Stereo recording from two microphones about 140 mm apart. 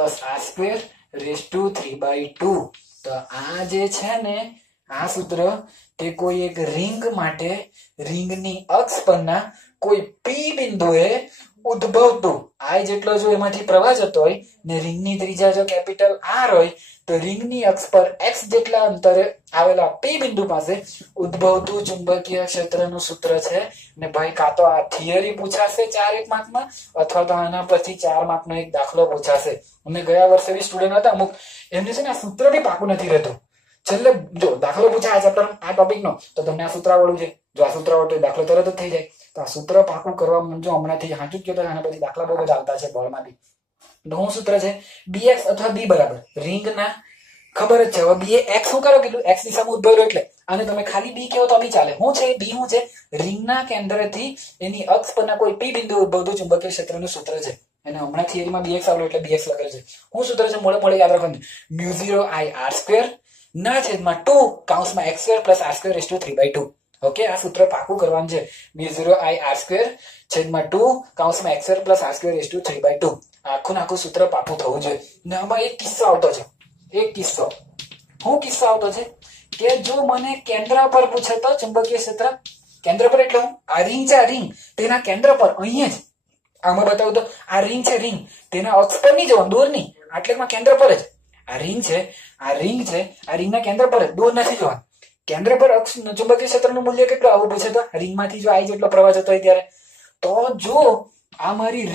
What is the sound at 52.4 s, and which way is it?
Speech, 20° left (ahead or behind).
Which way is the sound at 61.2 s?
15° left (ahead or behind).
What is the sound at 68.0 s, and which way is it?
Speech, 20° left (ahead or behind).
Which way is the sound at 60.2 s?
25° left (ahead or behind).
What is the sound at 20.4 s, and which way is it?
Speech, 20° left (ahead or behind).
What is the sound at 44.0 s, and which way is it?
Speech, centre (ahead or behind).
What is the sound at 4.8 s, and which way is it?
Speech, 25° left (ahead or behind).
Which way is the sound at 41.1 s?
5° right (ahead or behind).